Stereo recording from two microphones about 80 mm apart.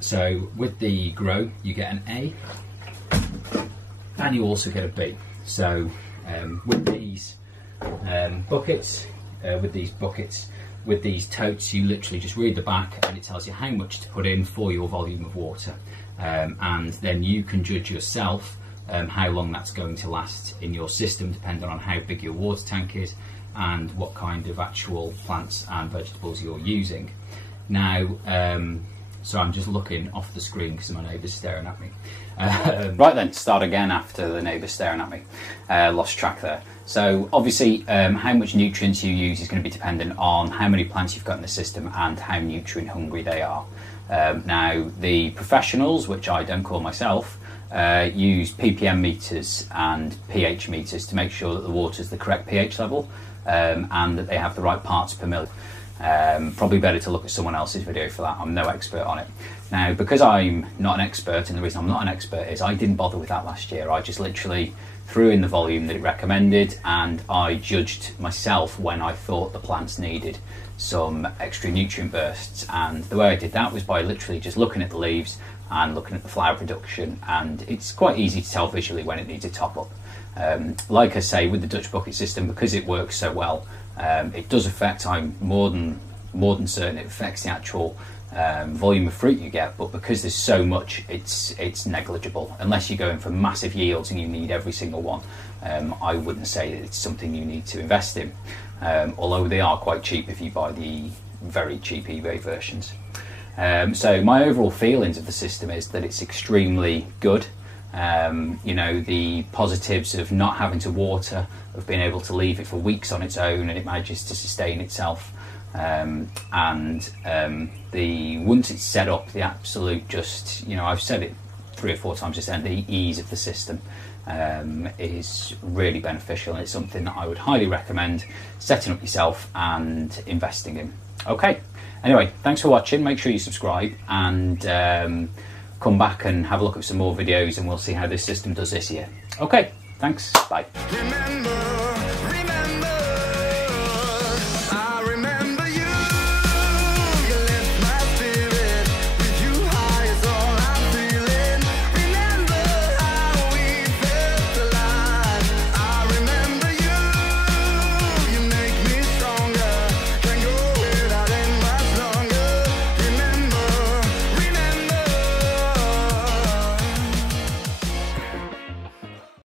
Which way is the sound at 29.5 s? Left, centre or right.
Left.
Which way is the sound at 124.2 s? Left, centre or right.
Centre.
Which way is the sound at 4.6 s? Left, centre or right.
Right.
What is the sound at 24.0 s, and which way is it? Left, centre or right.
Speech, centre.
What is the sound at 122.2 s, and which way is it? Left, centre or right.
Speech, centre.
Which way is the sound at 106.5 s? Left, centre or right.
Centre.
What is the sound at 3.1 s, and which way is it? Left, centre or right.
Music, right.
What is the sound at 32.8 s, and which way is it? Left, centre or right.
Speech, centre.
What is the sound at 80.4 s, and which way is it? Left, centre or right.
Speech, centre.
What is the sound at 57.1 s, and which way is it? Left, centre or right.
Speech, centre.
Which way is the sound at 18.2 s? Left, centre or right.
Left.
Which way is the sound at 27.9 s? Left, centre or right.
Left.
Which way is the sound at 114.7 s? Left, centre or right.
Right.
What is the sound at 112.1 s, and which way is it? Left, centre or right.
Speech, left.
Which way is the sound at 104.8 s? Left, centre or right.
Right.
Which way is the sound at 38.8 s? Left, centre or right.
Right.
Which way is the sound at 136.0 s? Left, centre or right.
Centre.